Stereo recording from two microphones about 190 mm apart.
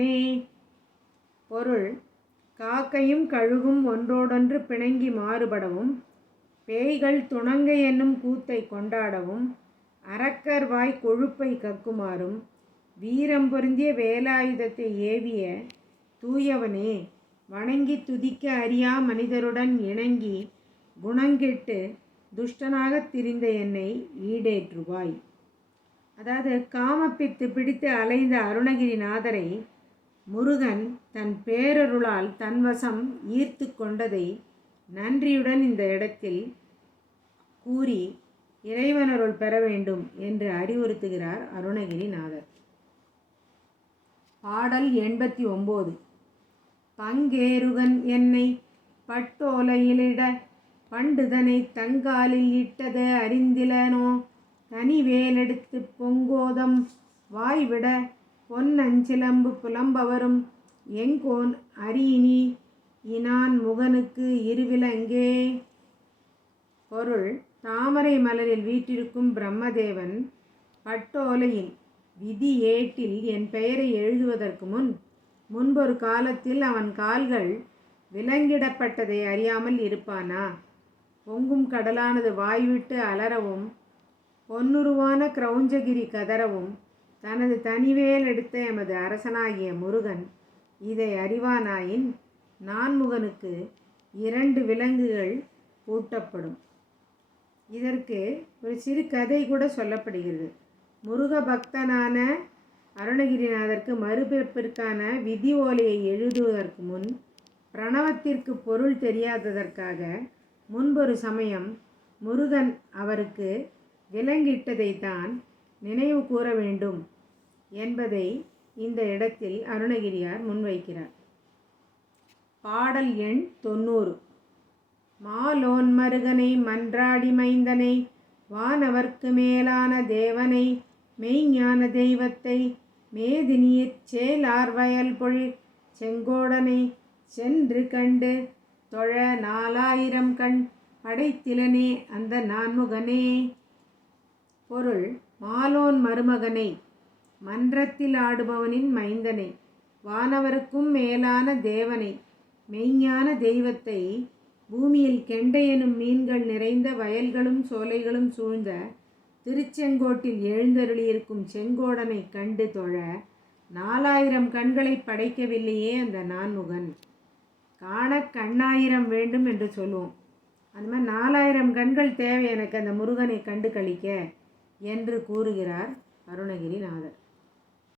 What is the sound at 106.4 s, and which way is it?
A woman's voice, 10° right (ahead or behind).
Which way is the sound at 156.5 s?
15° right (ahead or behind).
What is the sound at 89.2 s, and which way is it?
A woman's voice, 15° right (ahead or behind).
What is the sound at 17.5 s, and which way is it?
Speech, centre (ahead or behind).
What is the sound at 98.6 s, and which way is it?
A woman's voice, 15° right (ahead or behind).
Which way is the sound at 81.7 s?
10° right (ahead or behind).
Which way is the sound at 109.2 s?
10° right (ahead or behind).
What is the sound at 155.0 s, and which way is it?
A woman's voice, 15° right (ahead or behind).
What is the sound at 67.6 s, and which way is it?
Speech, 15° right (ahead or behind).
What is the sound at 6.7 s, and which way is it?
Speech, 5° right (ahead or behind).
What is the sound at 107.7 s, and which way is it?
A woman's voice, 15° right (ahead or behind).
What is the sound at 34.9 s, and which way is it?
Speech, 5° right (ahead or behind).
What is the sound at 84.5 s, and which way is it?
Speech, 15° right (ahead or behind).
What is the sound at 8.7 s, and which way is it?
Speech, 5° right (ahead or behind).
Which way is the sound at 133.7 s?
15° right (ahead or behind).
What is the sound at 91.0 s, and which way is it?
A woman's voice, 10° right (ahead or behind).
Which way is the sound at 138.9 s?
15° right (ahead or behind).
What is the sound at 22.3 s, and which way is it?
A woman's voice, 5° right (ahead or behind).